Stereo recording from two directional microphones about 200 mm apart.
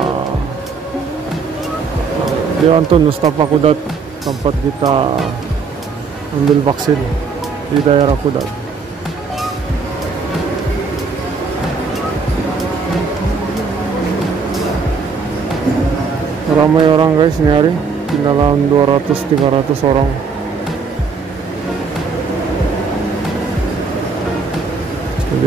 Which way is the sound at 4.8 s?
25° right (ahead or behind).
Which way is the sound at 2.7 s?
30° right (ahead or behind).